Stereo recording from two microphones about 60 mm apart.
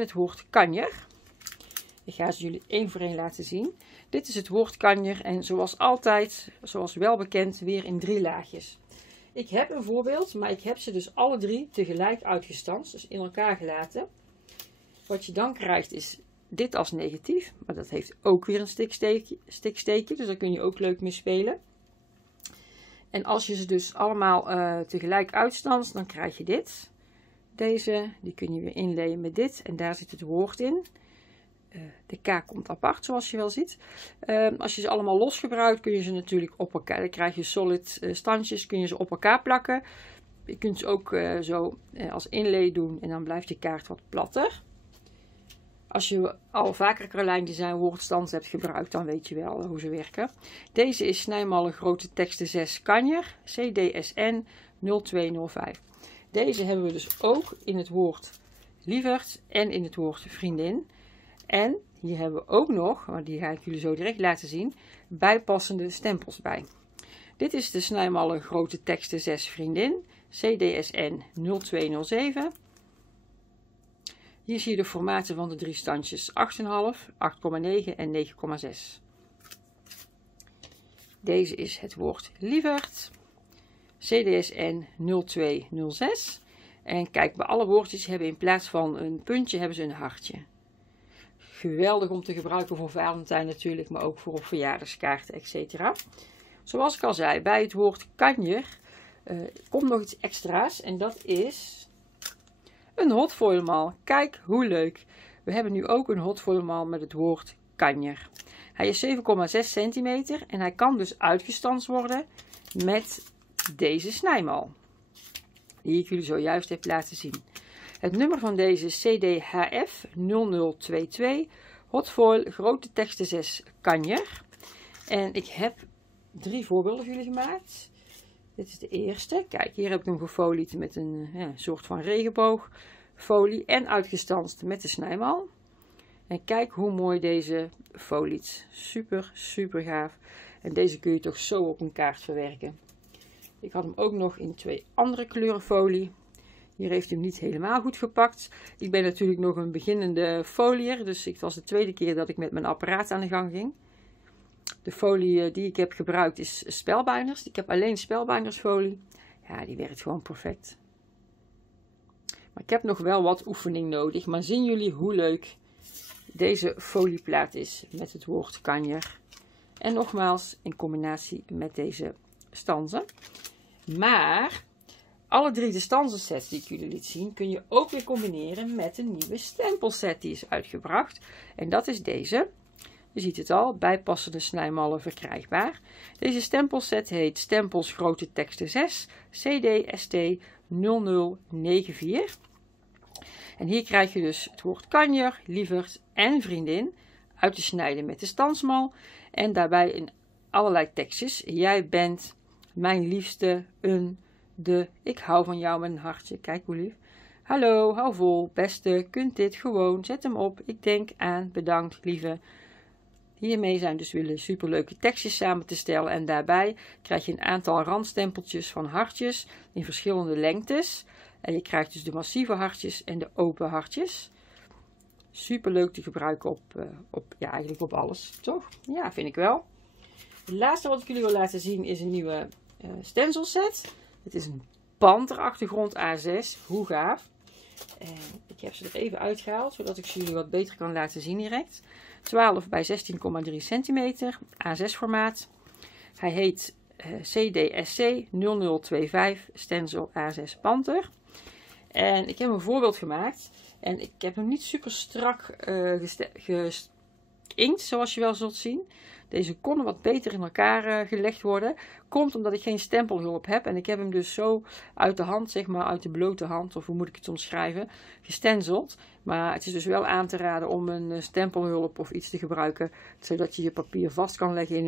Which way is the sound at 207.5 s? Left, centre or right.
Right.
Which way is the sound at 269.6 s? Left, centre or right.
Right.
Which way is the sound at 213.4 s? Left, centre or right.
Right.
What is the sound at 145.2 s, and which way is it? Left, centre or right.
Speech, right.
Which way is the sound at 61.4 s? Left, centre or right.
Right.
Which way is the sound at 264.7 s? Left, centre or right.
Right.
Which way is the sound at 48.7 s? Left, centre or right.
Right.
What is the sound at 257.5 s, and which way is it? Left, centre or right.
Speech, centre.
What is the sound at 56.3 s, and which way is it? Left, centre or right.
Speech, right.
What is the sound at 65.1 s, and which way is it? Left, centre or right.
Speech, right.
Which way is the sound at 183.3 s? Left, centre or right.
Right.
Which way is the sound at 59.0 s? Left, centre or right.
Right.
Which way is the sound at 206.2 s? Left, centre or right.
Right.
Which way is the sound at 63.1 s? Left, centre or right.
Right.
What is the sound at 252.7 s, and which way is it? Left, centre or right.
Speech, left.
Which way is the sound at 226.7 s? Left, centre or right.
Centre.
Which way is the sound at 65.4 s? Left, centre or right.
Right.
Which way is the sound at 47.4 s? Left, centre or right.
Centre.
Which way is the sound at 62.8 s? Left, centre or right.
Right.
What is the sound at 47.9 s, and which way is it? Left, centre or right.
Speech, right.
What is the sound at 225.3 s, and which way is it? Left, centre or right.
Speech, right.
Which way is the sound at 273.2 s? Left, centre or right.
Right.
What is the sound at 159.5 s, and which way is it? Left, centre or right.
Speech, right.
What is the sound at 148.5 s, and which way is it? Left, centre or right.
Speech, right.